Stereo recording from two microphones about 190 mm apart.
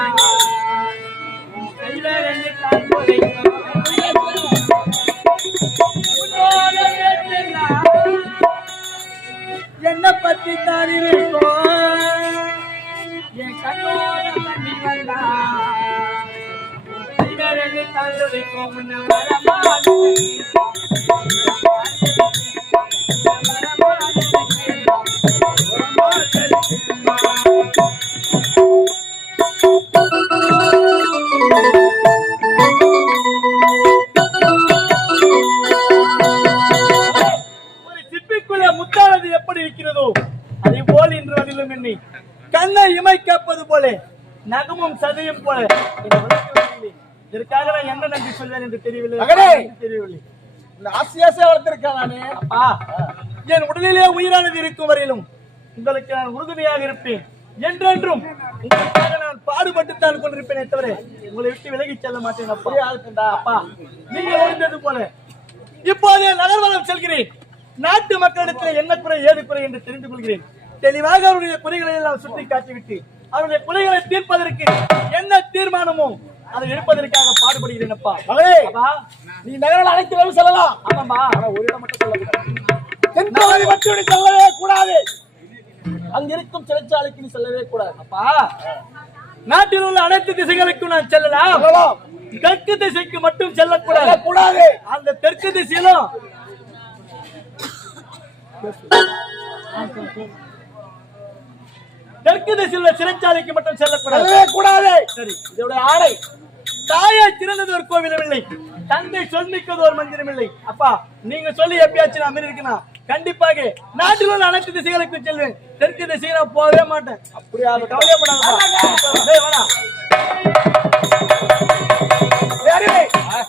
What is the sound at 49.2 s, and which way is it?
A man's voice, 10° left (ahead or behind).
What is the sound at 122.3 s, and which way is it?
Music, centre (ahead or behind).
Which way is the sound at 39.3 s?
10° right (ahead or behind).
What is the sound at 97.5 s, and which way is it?
Cough, 20° right (ahead or behind).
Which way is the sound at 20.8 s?
Centre (ahead or behind).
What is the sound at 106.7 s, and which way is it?
A man's voice, 5° right (ahead or behind).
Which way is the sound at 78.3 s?
10° left (ahead or behind).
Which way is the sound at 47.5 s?
10° right (ahead or behind).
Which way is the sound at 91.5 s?
15° left (ahead or behind).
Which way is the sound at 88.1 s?
5° right (ahead or behind).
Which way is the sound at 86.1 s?
10° left (ahead or behind).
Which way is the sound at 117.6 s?
15° left (ahead or behind).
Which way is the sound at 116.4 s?
10° left (ahead or behind).